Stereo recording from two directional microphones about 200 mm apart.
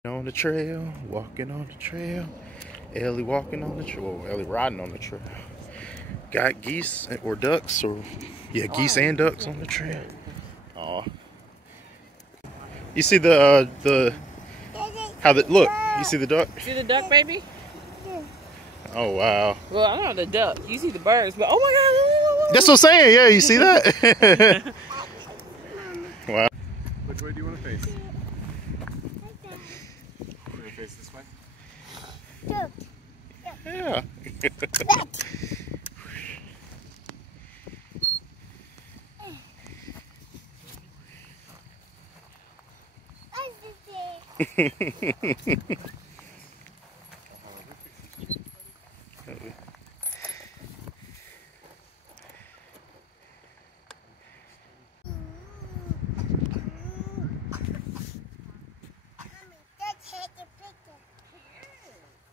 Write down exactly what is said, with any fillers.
On the trail, walking on the trail. Ellie walking on the trail. Well, Ellie riding on the trail. Got geese or ducks, or yeah, geese and ducks on the trail. Aw. You see the uh, the how the look? You see the duck? See the duck, baby? Oh wow. Well, I don't know the duck. You see the birds, but oh my God! That's what I'm saying. Yeah, you see that? Wow. Which way do you want to face? Face this way? Yeah.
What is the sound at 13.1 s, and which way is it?
Speech, 5° left (ahead or behind).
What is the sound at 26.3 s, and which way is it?
Speech, centre (ahead or behind).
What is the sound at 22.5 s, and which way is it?
Speech, 20° left (ahead or behind).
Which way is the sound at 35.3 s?
15° left (ahead or behind).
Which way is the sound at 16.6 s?
25° right (ahead or behind).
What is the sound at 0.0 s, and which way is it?
Speech, 10° left (ahead or behind).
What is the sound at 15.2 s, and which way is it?
Speech, 5° left (ahead or behind).